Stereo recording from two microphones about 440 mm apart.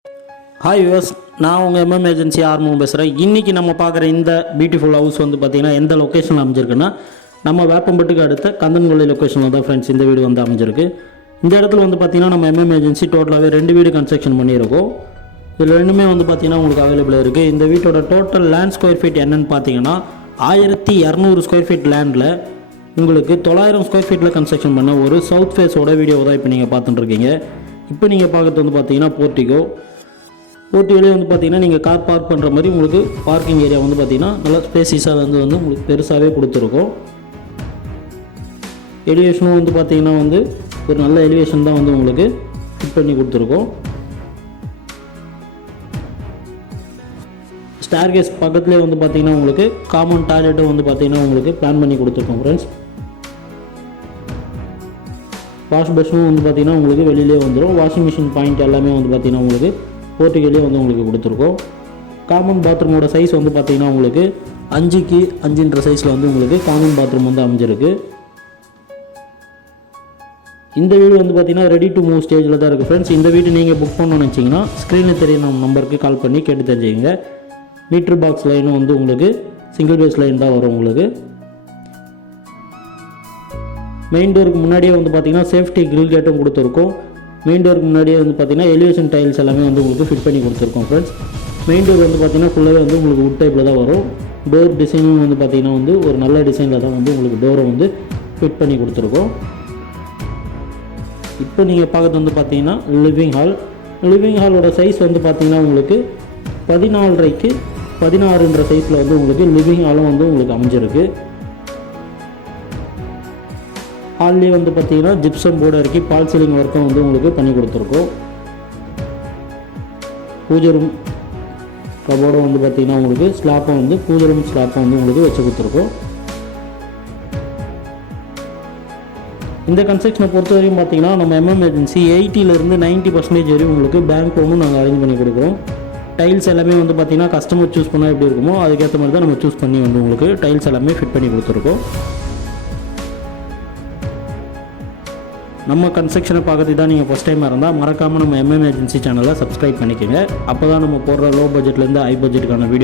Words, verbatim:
Hi use, நான் உங்கள் MM agency Arumugam பேசுகிறேன். இன்றைக்கி நம்ம பார்க்குற இந்த பியூட்டிஃபுல் ஹவுஸ் வந்து பார்த்திங்கன்னா எந்த லொக்கேஷனில் அமைஞ்சிருக்குன்னா நம்ம வேப்பம்பட்டுக்கு அடுத்த கந்தன்கொள்ளை லொக்கேஷனில் தான் ஃப்ரெண்ட்ஸ் இந்த வீடு வந்து அமைஞ்சிருக்கு. இந்த இடத்துல வந்து பார்த்திங்கன்னா நம்ம எம்எம் ஏஜென்சி டோட்டலாகவே ரெண்டு வீடு கன்ஸ்ட்ரக்ஷன் பண்ணியிருக்கோம். இதில் ரெண்டுமே வந்து பார்த்திங்கன்னா உங்களுக்கு அவைலபிளாக இருக்குது. இந்த வீட்டோட டோட்டல் லேண்ட் ஸ்கொயர் ஃபீட் என்னென்னு பார்த்தீங்கன்னா ஆயிரத்தி இரநூறு ஸ்கொயர் ஃபீட் லேண்டில் உங்களுக்கு தொள்ளாயிரம் ஸ்கொயர் ஃபீட்டில் கன்ஸ்ட்ரக்ஷன் பண்ண ஒரு சவுத் ஃபேஸோட வீடியோ தான் இப்போ நீங்கள் பார்த்துட்டுருக்கீங்க. இப்போ நீங்கள் பார்க்குறது வந்து பார்த்திங்கன்னா போர்ட்டிகோ. போர்ட்டிகோலேயே வந்து பார்த்திங்கன்னா நீங்கள் கார் பார்க் பண்ணுற மாதிரி உங்களுக்கு பார்க்கிங் ஏரியா வந்து பார்த்திங்கன்னா நல்லா ஸ்பேசிஸாக வந்து வந்து உங்களுக்கு பெருசாகவே கொடுத்துருக்கோம். எலிவேஷனும் வந்து பார்த்திங்கன்னா வந்து ஒரு நல்ல எலிவேஷன் தான் வந்து உங்களுக்கு ஃபிட் பண்ணி கொடுத்துருக்கோம். ஸ்டேர்கேஸ் பக்கத்துலேயே வந்து பார்த்திங்கன்னா உங்களுக்கு காமன் டாய்லெட்டும் வந்து பார்த்திங்கன்னா உங்களுக்கு பிளான் பண்ணி கொடுத்துருக்கோம் ஃப்ரெண்ட்ஸ். வாஷ் பேஷனும் வந்து பார்த்திங்கன்னா உங்களுக்கு வெளியிலே வந்துடும். வாஷிங் மிஷின் பாயிண்ட் எல்லாமே வந்து பார்த்திங்கன்னா உங்களுக்கு போர்ட்டிகோலேயே வந்து உங்களுக்கு கொடுத்துருக்கோம். காமன் பாத்ரூமோட சைஸ் வந்து பார்த்திங்கன்னா உங்களுக்கு அஞ்சுக்கு அஞ்சுன்ற சைஸில் வந்து உங்களுக்கு காமன் பாத்ரூம் வந்து அமைஞ்சிருக்கு. இந்த வீடு வந்து பார்த்திங்கன்னா ரெடி டு மூவ் ஸ்டேஜில் தான் இருக்குது ஃப்ரெண்ட்ஸ். இந்த வீடு நீங்கள் புக் பண்ணணும்னு நினச்சிங்கன்னா ஸ்க்ரீனில் தெரிய நம்ம நம்பருக்கு கால் பண்ணி கேட்டு தெரிஞ்சுக்கங்க. மீட்ரு பாக்ஸ் லைனும் வந்து உங்களுக்கு சிங்கிள் பேஸ் லைன் தான் வரும். உங்களுக்கு மெயின் டோருக்கு முன்னாடியே வந்து பார்த்திங்கன்னா சேஃப்டி கிரில் கேட்டும் கொடுத்துருக்கோம். மெயின் டோருக்கு முன்னாடியே வந்து பார்த்திங்கன்னா எலிவேஷன் டைல்ஸ் எல்லாமே வந்து உங்களுக்கு ஃபிட் பண்ணி கொடுத்துருக்கோம் ஃப்ரெண்ட்ஸ். மெயின் டோர் வந்து பார்த்திங்கன்னா ஃபுல்லாகவே வந்து உங்களுக்கு வுட் டைப்பில் தான் வரும். டோர் டிசைனும் வந்து பார்த்திங்கன்னா வந்து ஒரு நல்ல டிசைனில் தான் வந்து உங்களுக்கு டோரை வந்து ஃபிட் பண்ணி கொடுத்துருக்கோம். இப்போ நீங்கள் பார்க்குறது வந்து பார்த்திங்கன்னா லிவிங் ஹால். லிவிங் ஹாலோட சைஸ் வந்து பார்த்திங்கன்னா உங்களுக்கு பதினாலரைக்கு பதினாறுன்ற சைஸில் வந்து உங்களுக்கு லிவிங் ஹாலும் வந்து உங்களுக்கு அமைஞ்சிருக்கு. ஹால்லேயே வந்து பார்த்திங்கன்னா ஜிப்சம் போர்டு இறக்கி பால் சீலிங் ஒர்க்கும் வந்து உங்களுக்கு பண்ணி கொடுத்துருக்கோம். பூஜை ரூம் கபோர்டும் வந்து பார்த்திங்கன்னா உங்களுக்கு ஸ்லாப்பும் வந்து பூஜை ரூம் ஸ்லாப்பும் வந்து உங்களுக்கு வச்சு கொடுத்துருக்கோம். இந்த கன்ஸ்ட்ரக்ஷனை பொறுத்த வரைக்கும் பார்த்திங்கன்னா நம்ம எம்எம் ஏஜென்சி எயிட்டிலேருந்து நைன்ட்டி பர்சன்டேஜ் வரையும் உங்களுக்கு பேங்க் லோனும் நாங்கள் அரேஞ்ச் பண்ணி கொடுக்குறோம். டைல்ஸ் எல்லாமே வந்து பார்த்திங்கன்னா கஸ்டமர் சூஸ் பண்ணால் எப்படி இருக்குமோ அதுக்கேற்ற மாதிரி தான் நம்ம சூஸ் பண்ணி வந்து உங்களுக்கு டைல்ஸ் எல்லாமே ஃபிட் பண்ணி கொடுத்துருக்கோம். நம்ம கன்ஸ்ட்ரக்ஷனை பார்க்கறதுக்கு தான் நீங்கள் ஃபஸ்ட் டைமாக இருந்தால் மறக்காமல் நம்ம எம்எம் ஏஜென்சி சேனலை சப்ஸ்கிரைப் பண்ணிக்கோங்க. அப்போ தான் நம்ம போடுற லோ பட்ஜெட்லேருந்து ஹை பட்ஜெட்டுக்கான வீடியோ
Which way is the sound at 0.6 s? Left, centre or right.
Left.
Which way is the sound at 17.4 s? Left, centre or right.
Left.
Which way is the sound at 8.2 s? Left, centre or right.
Left.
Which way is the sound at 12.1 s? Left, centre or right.
Left.